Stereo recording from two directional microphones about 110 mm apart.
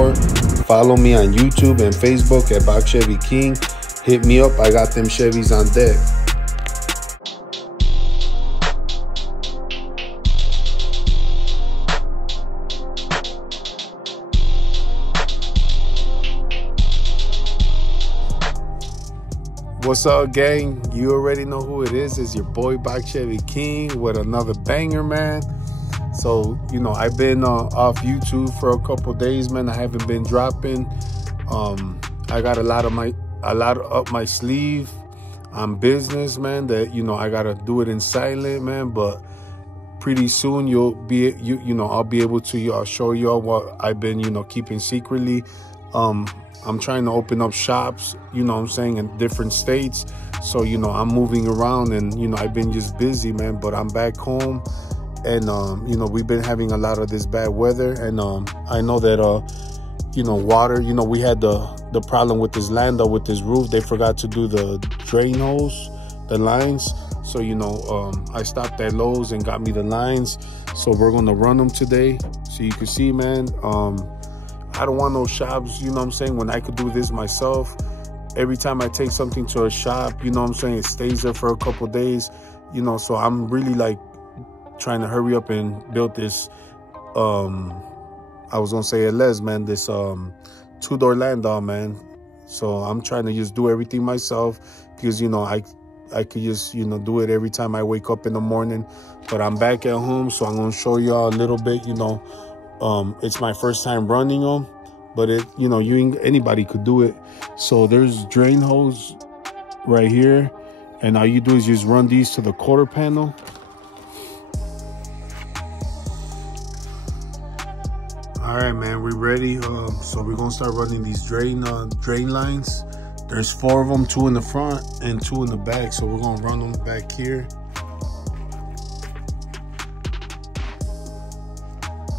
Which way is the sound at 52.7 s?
20° left (ahead or behind).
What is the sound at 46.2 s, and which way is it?
Speech, 10° left (ahead or behind).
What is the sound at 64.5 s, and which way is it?
Speech, centre (ahead or behind).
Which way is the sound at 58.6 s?
65° left (ahead or behind).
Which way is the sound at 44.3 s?
10° left (ahead or behind).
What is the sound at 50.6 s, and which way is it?
Speech, centre (ahead or behind).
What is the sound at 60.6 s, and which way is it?
Speech, 35° left (ahead or behind).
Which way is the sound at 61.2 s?
65° left (ahead or behind).